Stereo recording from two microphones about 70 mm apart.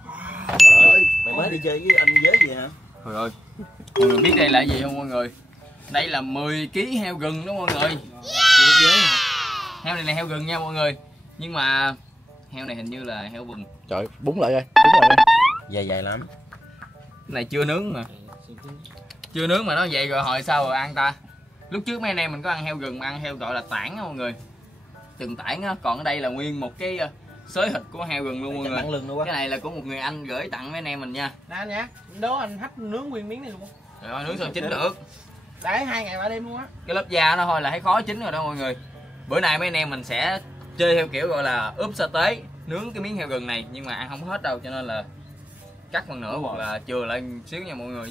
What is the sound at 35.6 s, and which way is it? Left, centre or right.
A woman's voice, centre.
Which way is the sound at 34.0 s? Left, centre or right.
Centre.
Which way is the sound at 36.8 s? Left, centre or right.
Centre.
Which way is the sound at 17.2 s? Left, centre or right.
Centre.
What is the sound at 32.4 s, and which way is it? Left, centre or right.
A woman's voice, centre.